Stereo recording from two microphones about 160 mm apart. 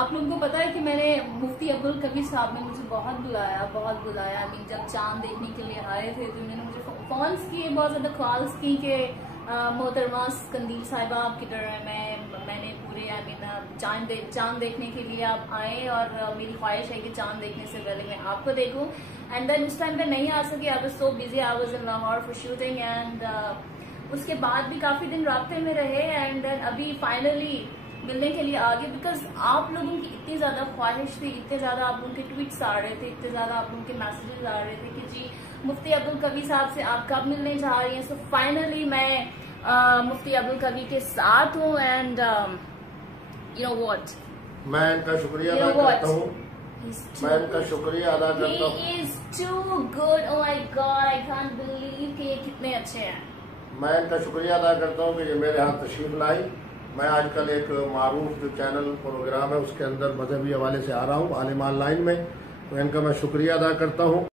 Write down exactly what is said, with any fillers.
आप लोगों को पता है कि मैंने मुफ्ती अब्दुल कबीर साहब ने मुझे बहुत बुलाया बहुत बुलाया कि जब चांद देखने के लिए आए थे तो उन्होंने मुझे फोन्स किए, बहुत ज़्यादा कॉल्स की कि मोहतरमा कंदील साहिबा आपकी तरह मैं मैंने पूरे आई मीन चांद दे, चांद देखने के लिए आप आए और मेरी ख्वाहिश है कि चांद देखने से पहले मैं आपको देखूं। एंड देन उस टाइम पे नहीं आ सकी, I was so busy, I was in Lahore for shooting. And उसके बाद भी काफ़ी दिन राब्ते में रहे एंड देन अभी फाइनली मिलने के लिए आ गए, बिकॉज आप लोगों की इतनी ज़्यादा ख्वाहिश थी, इतने ज़्यादा आप लोगों के ट्वीट्स आ रहे थे, इतने ज़्यादा आप लोगों के मैसेजेस आ रहे थे कि जी मुफ्ती अब्दुल कबीर साहब से आप कब मिलने जा रही हैं। सो फाइनली मैं uh, मुफ्ती अब्दुल कबीर के साथ हूँ एंड यू नो व्हाट, मैं इनका शुक्रिया अदा करता हूँ, मैं इनका शुक्रिया अदा करता हूँ। He is too good, oh my God, I can't believe कि ये कितने अच्छे हैं। मैं इनका शुक्रिया अदा करता हूँ कि ये मेरे यहाँ तशरीफ लाई। मैं आजकल एक मारूफ जो चैनल प्रोग्राम है उसके अंदर मजहबी हवाले से आ रहा हूँ आलिम ऑनलाइन में, तो इनका मैं शुक्रिया अदा करता हूँ।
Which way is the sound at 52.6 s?
20° left (ahead or behind).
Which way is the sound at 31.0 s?
20° left (ahead or behind).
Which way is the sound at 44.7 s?
10° left (ahead or behind).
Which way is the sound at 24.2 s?
15° left (ahead or behind).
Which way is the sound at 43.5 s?
25° left (ahead or behind).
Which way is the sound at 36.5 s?
15° left (ahead or behind).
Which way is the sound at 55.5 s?
10° left (ahead or behind).